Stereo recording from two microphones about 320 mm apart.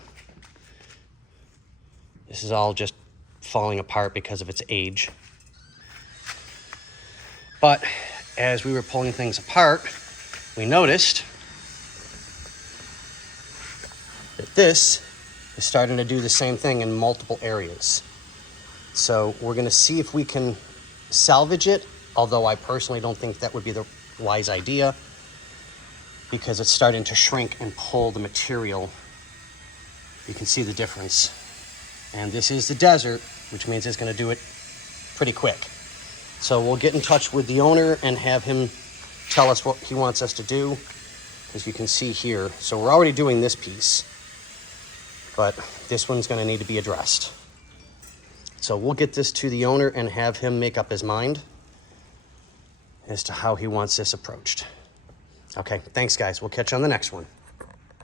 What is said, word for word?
This is all just falling apart because of its age. But as we were pulling things apart, we noticed that this is starting to do the same thing in multiple areas. So we're gonna see if we can salvage it, although I personally don't think that would be the wise idea because it's starting to shrink and pull the material. You can see the difference. And this is the desert, which means it's gonna do it pretty quick. So we'll get in touch with the owner and have him tell us what he wants us to do, as you can see here. So we're already doing this piece, but this one's gonna need to be addressed. So we'll get this to the owner and have him make up his mind as to how he wants this approached. Okay, thanks guys. We'll catch you on the next one.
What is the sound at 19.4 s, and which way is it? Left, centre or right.
A man's voice, centre.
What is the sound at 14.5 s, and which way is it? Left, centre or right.
Speech, centre.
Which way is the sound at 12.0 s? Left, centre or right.
Right.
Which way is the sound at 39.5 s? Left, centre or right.
Centre.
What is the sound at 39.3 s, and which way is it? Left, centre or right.
Speech, centre.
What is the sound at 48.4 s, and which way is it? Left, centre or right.
Speech, centre.